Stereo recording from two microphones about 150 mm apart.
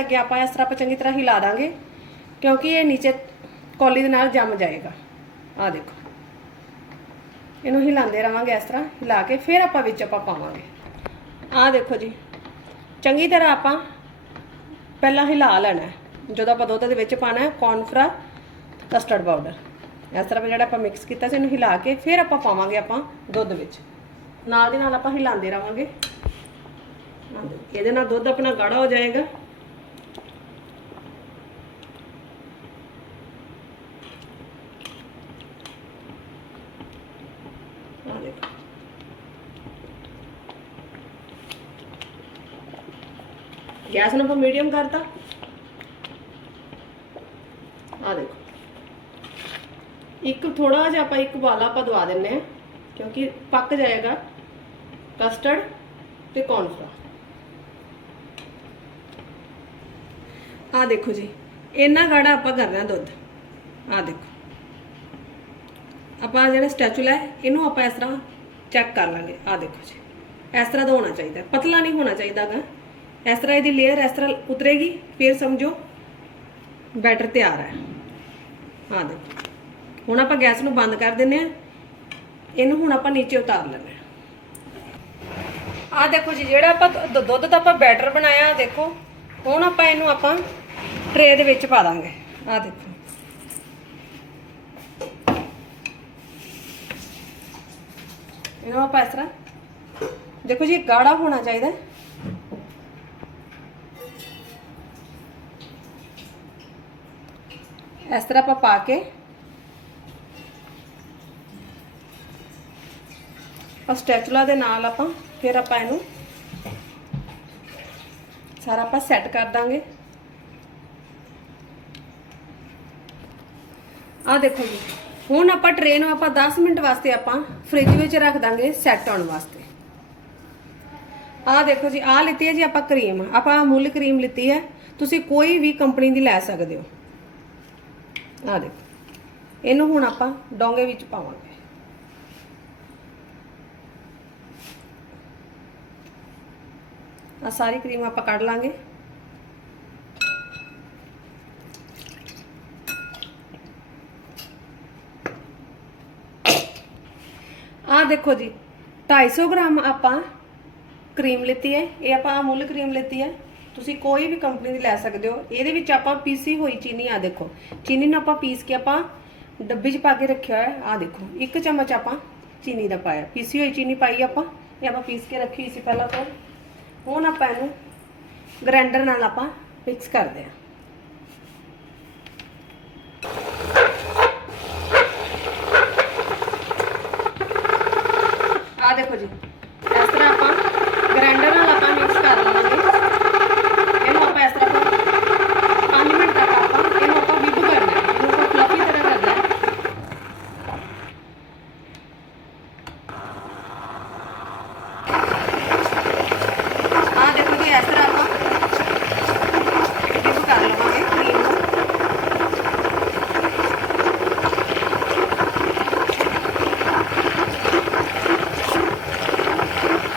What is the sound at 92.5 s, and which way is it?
A woman's voice, 90° right.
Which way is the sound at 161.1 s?
90° right.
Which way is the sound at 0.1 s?
90° right.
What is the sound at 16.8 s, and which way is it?
A woman's voice, 90° right.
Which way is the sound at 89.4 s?
85° right.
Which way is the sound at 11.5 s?
90° right.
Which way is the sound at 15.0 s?
90° right.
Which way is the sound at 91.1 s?
50° right (ahead or behind).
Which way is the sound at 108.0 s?
90° right.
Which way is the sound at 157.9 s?
90° right.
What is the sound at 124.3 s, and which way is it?
A woman's voice, 90° right.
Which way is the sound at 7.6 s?
90° right.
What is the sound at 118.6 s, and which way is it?
A woman's voice, 90° right.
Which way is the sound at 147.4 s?
90° right.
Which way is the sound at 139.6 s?
90° right.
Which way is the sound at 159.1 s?
80° right.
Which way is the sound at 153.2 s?
15° left (ahead or behind).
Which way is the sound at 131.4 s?
90° right.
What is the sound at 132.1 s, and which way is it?
A woman's voice, 90° right.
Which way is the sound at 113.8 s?
90° right.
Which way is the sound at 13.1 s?
90° right.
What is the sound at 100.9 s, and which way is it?
A woman's voice, 90° right.